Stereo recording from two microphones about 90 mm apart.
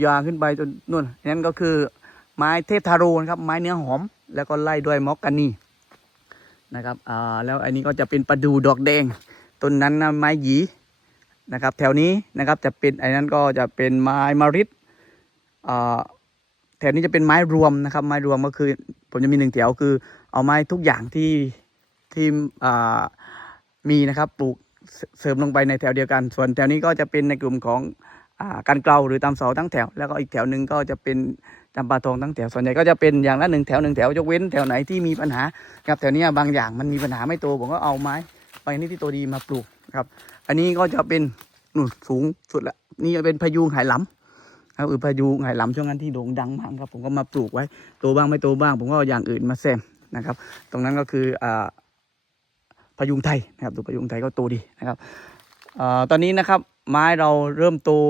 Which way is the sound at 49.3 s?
50° left (ahead or behind).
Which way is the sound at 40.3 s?
35° left (ahead or behind).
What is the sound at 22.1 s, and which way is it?
Speech, 50° left (ahead or behind).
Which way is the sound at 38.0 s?
50° left (ahead or behind).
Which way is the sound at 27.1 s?
25° left (ahead or behind).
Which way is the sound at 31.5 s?
20° left (ahead or behind).